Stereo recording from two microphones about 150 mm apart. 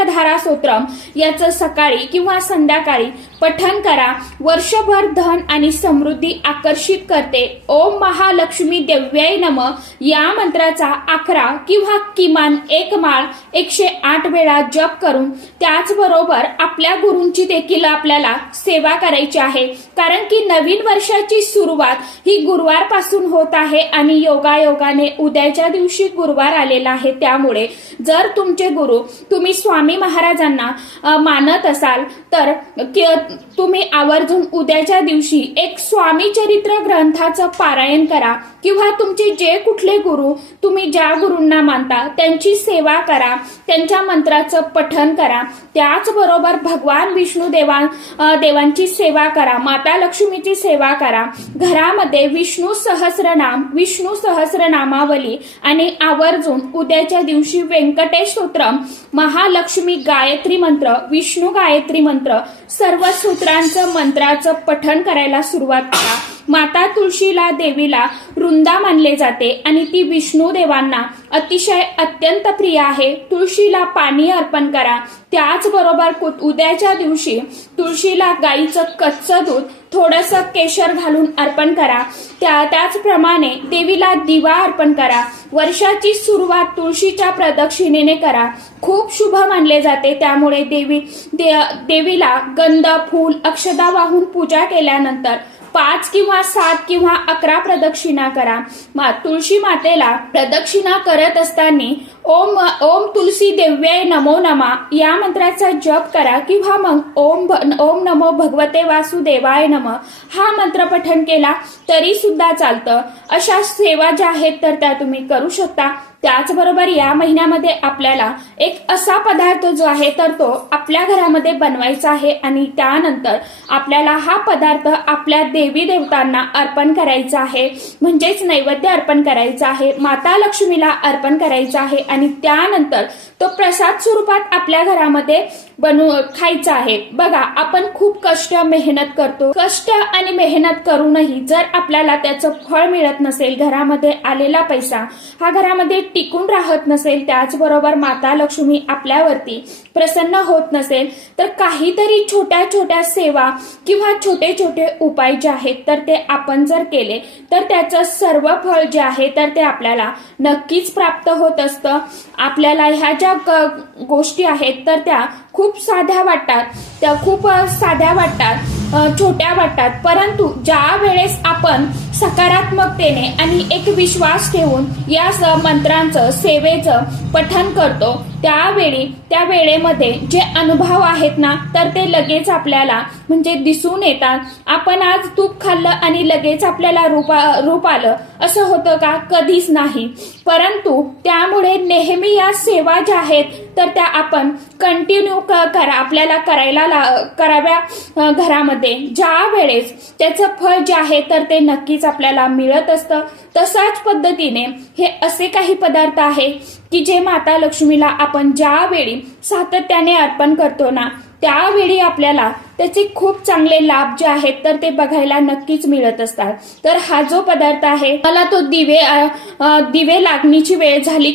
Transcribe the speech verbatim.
धारास्तोत्रम याचं सकाळी किंवा संध्याकाळी पठण करा. वर्षभर धन आणि समृद्धी आकर्षित करते. ओम महालक्ष्मी देव्यै नमः या मंत्राचा अकरा किंवा किमान एक माळ एकशे आठ वेळा जप करून त्याचबरोबर आपल्या गुरूंची देखील आपल्याला सेवा करायची आहे. कारण की नवीन वर्षाची सुरुवात ही गुरुवारपासून होत आहे आणि योगायोगाने उद्याच्या दिवशी गुरुवार आलेला आहे. त्यामुळे जर तुमचे गुरु तुम्ही स्वामी महाराजांना मानत असाल तर तुम्ही आवर्जून उद्याच्या दिवशी एक स्वामी चरित्र ग्रंथाचं पारायण करा किंवा तुमचे जे कुठले गुरु तुम्ही ज्या गुरूंना मानता त्यांची सेवा करा, त्यांच्या मंत्राचं पठण करा. त्याचबरोबर भगवान विष्णू देवा देवांची सेवा करा, माता लक्ष्मीची सेवा करा. घरामध्ये विष्णू सहस्रनाम विष्णू सहस्रनामावली आणि आवर्जून उद्याच्या दिवशी व्यंकटेश स्तोत्रम, महालक्ष्मी गायत्री मंत्र, विष्णू गायत्री मंत्र सर्व सूत्रांचं मंत्राचं पठण करायला सुरुवात करा. माता तुळशीला देवीला वृंदा मानले जाते आणि ती विष्णू देवांना अतिशय अत्यंत प्रिय आहे. तुळशीला पाणी अर्पण करा. त्याचबरोबर उद्याच्या दिवशी तुळशीला गाईचं कच्चं दूध थोडंसं केशर घालून अर्पण करा. त्या त्याचप्रमाणे देवीला दिवा अर्पण करा. वर्षाची सुरुवात तुळशीच्या प्रदक्षिणेने करा. खूप शुभ मानले जाते. त्यामुळे देवी दे, देवीला गंध फूल अक्षदा वाहून पूजा केल्यानंतर पाच किंवा सात किंवा अकरा प्रदक्षिणा करा. मा तुळशी मातेला प्रदक्षिणा करत असताना ओम ओम तुलसी देव्यै नमो नमः या मंत्राचा जप करा किंवा मग ओम ओम नमो भगवते वासुदेवाय नमः हा मंत्र पठण केला तरी सुद्धा चालतं. अशा सेवा ज्या आहेत तर त्या तुम्ही करू शकता. त्याचबरोबर या महिन्यामध्ये आपल्याला एक असा पदार्थ जो आहे तर तो आपल्या घरामध्ये बनवायचा आहे आणि त्यानंतर आपल्याला हा पदार्थ आपल्या देवी देवतांना अर्पण करायचा आहे, म्हणजेच नैवेद्य अर्पण करायचा आहे, माता लक्ष्मीला अर्पण करायचा आहे आणि त्यानंतर तो प्रसाद स्वरूपात आपल्या घरामध्ये बनवू खायचा आहे. बघा, आपण खूप कष्ट मेहनत करतो. कष्ट आणि मेहनत करूनही जर आपल्याला त्याचं फळ मिळत नसेल, घरामध्ये आलेला पैसा हा घरामध्ये टिकून राहत नसेल, त्याचबरोबर माता लक्ष्मी आपल्यावरती प्रसन्न होत नसेल, तर काहीतरी छोट्या छोट्या सेवा किंवा छोटे छोटे उपाय जे आहेत तर ते आपण जर केले तर त्याचं सर्व फळ जे आहे तर ते आपल्याला नक्कीच प्राप्त होत असतं. आपल्याला ह्या ज्या गोष्टी आहेत तर त्या खूप साध्या वाटतात, त्या खूप साध्या वाटतात, छोट्या वाटतात, परंतु ज्या वेळेस आपण सकारात्मकतेने आणि एक विश्वास ठेवून या मंत्रांचं सेवेचं पठण करतो त्यावेळी त्या वेळेमध्ये जे अनुभव आहेत ना तर ते लगेच आपल्याला म्हणजे दिसून येतात. आपण आज तूप खाल्लं आणि लगेच आपल्याला रूप रूप आलं असं होतं का? कधीच नाही. परंतु त्यामुळे नेहमी या सेवा ज्या आहेत तर त्या आपण कंटिन्यू करा आपल्याला करायला कराव्या घरामध्ये. ज्या वेळेस त्याचं फळ जे आहे तर ते नक्कीच आपल्याला मिळत असतं. तसाच पद्धतीने हे असे काही पदार्थ आहे की जे माता लक्ष्मीला आपण ज्यावेळी सातत्याने अर्पण करतो ना त्यावेळी आपल्याला त्याचे खूप चांगले लाभ जे आहेत तर ते बघायला नक्कीच मिळत असतात. तर हा जो पदार्थ आहे मला तो दिवे दिवे लागणीची वेळ झाली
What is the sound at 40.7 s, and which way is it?
A woman's voice, 40° left (ahead or behind).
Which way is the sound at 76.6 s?
35° left (ahead or behind).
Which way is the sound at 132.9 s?
35° left (ahead or behind).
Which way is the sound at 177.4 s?
35° left (ahead or behind).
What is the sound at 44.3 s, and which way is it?
A woman's voice, 40° left (ahead or behind).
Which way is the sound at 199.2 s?
35° left (ahead or behind).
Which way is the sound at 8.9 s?
35° left (ahead or behind).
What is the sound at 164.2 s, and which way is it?
A woman's voice, 40° left (ahead or behind).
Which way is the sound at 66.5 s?
35° left (ahead or behind).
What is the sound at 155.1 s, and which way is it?
A woman's voice, 40° left (ahead or behind).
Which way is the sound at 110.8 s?
40° left (ahead or behind).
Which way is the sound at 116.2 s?
40° left (ahead or behind).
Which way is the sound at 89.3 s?
35° left (ahead or behind).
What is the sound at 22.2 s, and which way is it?
A woman's voice, 40° left (ahead or behind).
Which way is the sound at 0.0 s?
35° left (ahead or behind).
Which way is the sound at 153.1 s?
40° left (ahead or behind).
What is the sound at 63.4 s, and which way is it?
A woman's voice, 40° left (ahead or behind).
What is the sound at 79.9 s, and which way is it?
A woman's voice, 40° left (ahead or behind).